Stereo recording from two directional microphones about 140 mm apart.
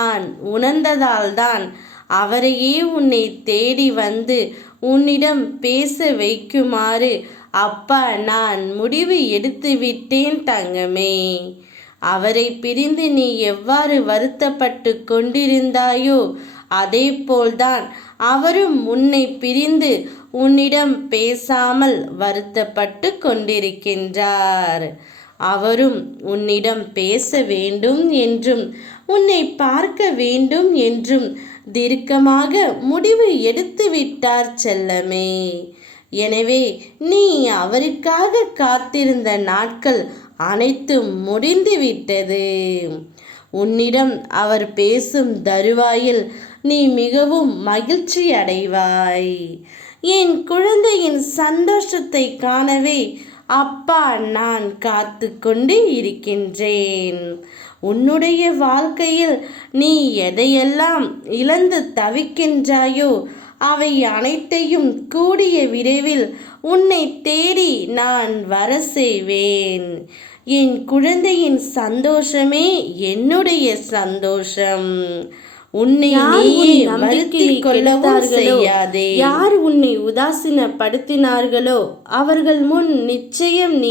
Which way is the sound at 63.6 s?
40° left (ahead or behind).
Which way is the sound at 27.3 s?
55° left (ahead or behind).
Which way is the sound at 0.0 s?
20° left (ahead or behind).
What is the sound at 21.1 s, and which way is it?
A woman's voice, 25° left (ahead or behind).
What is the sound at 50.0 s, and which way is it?
A woman's voice, 40° left (ahead or behind).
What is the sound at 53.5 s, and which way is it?
A woman's voice, 30° left (ahead or behind).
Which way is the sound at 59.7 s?
25° left (ahead or behind).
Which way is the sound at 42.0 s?
35° left (ahead or behind).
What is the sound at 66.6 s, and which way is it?
A woman's voice, 20° left (ahead or behind).